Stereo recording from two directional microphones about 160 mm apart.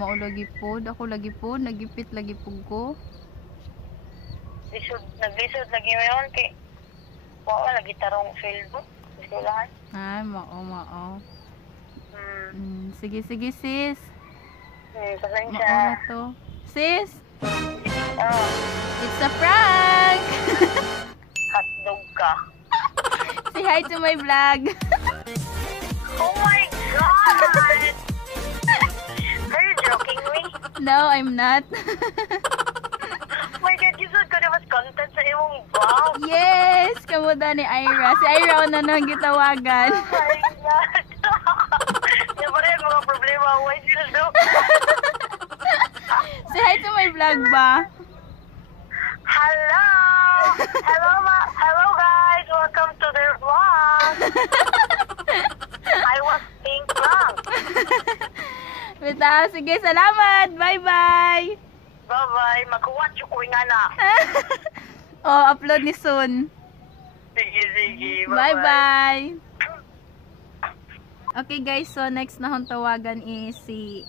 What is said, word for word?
Mao lagi pod, ako lagi pod, nagipit lagi pug ko. Lisod, naglisod lagi mayon kay wala lagi tarong field eskwelahan. Ay, mao mao. Hmm. Mm, sige sige sis. Hmm, pasensya. Mao to. Sis. Oh. It's a prank. Hotdog ka. Say hi to my vlog. Oh my god. Are you joking me? No, I'm not. Oh my god, gisod ko na mas content sa imong vlog. Yes, kamuda ni Ira. Si Ira na nang gitawagan. Oh my god. Yan pa rin mga problema. Why sila do? Say hi to my vlog ba? Hello! Hello, ma hello guys! Welcome to their vlog! I was being drunk. Bita, sige, salamat! Bye-bye! Bye-bye! Mag-watch ko nga na! Oh, upload ni soon. Sige, sige. Bye-bye! Okay guys, so next na hong tawagan is si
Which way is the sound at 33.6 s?
35° left (ahead or behind).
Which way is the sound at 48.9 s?
35° left (ahead or behind).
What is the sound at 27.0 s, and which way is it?
Music, 35° left (ahead or behind).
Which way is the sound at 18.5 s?
Centre (ahead or behind).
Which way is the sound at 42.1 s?
35° left (ahead or behind).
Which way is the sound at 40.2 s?
35° left (ahead or behind).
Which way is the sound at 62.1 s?
40° left (ahead or behind).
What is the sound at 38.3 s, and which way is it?
A woman's voice, centre (ahead or behind).